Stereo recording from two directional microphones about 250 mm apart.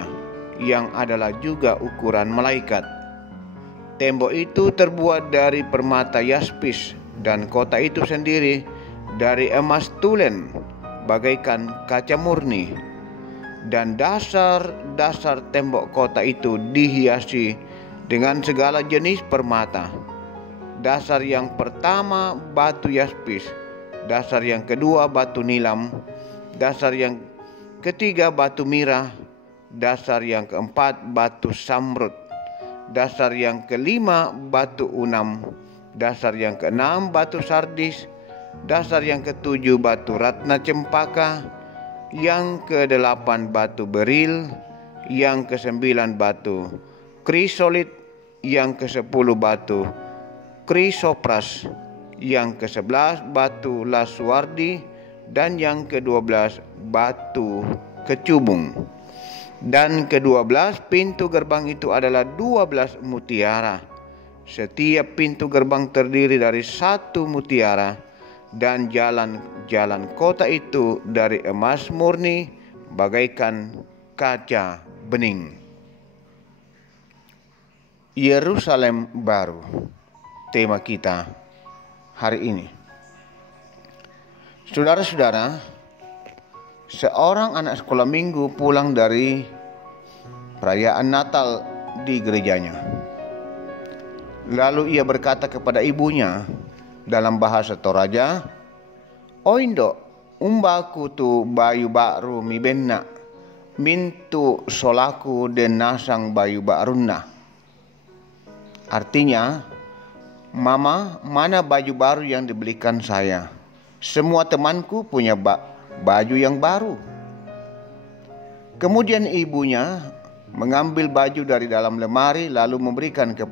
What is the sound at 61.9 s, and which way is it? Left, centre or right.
Speech, left.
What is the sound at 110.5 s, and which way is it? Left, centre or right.
Speech, centre.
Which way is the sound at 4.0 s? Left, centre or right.
Centre.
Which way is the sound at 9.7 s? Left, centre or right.
Left.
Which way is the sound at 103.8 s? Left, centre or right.
Centre.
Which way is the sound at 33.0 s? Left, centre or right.
Left.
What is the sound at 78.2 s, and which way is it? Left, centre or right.
A man's voice, left.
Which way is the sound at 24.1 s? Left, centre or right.
Left.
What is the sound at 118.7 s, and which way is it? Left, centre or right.
Speech, centre.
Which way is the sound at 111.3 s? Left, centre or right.
Centre.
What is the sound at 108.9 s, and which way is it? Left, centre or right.
Speech, centre.